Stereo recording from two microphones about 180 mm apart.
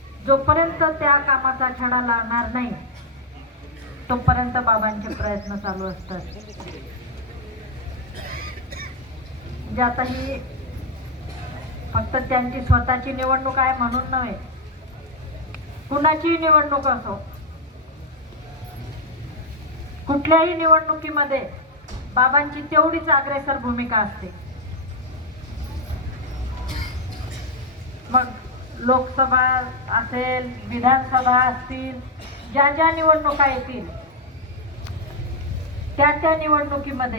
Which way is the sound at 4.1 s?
25° right (ahead or behind).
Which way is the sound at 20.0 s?
30° right (ahead or behind).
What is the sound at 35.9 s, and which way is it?
A woman's voice, 20° right (ahead or behind).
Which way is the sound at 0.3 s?
25° right (ahead or behind).